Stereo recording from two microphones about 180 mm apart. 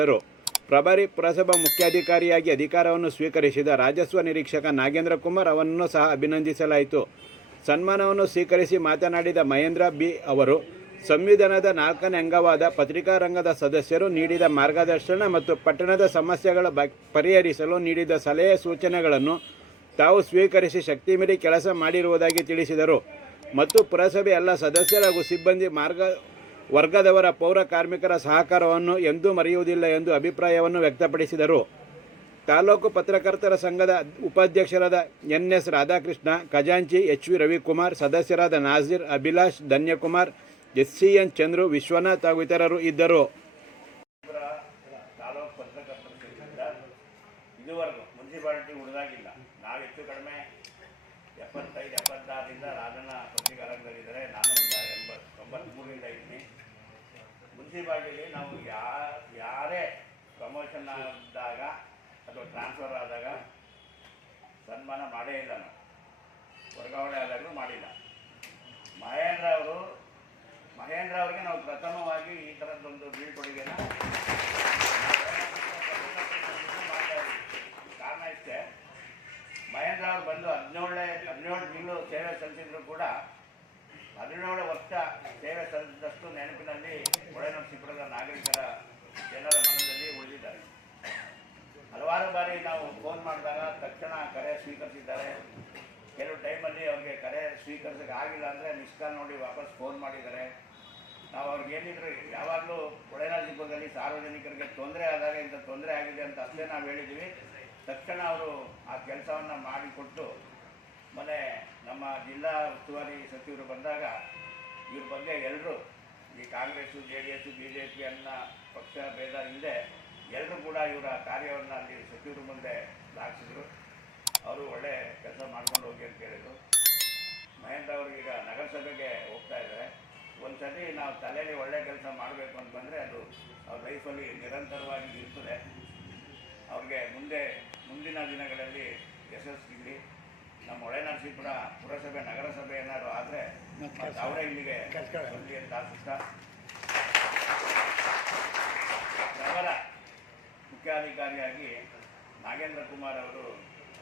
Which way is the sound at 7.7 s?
50° right (ahead or behind).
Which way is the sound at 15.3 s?
45° right (ahead or behind).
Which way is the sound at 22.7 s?
45° right (ahead or behind).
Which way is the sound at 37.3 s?
45° right (ahead or behind).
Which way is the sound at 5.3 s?
45° right (ahead or behind).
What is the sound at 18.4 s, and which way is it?
Speech, 40° right (ahead or behind).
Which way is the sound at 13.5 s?
5° right (ahead or behind).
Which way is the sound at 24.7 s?
Centre (ahead or behind).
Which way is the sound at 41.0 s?
50° right (ahead or behind).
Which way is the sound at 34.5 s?
5° right (ahead or behind).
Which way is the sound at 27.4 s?
50° right (ahead or behind).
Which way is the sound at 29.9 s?
45° right (ahead or behind).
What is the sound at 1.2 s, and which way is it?
Speech, centre (ahead or behind).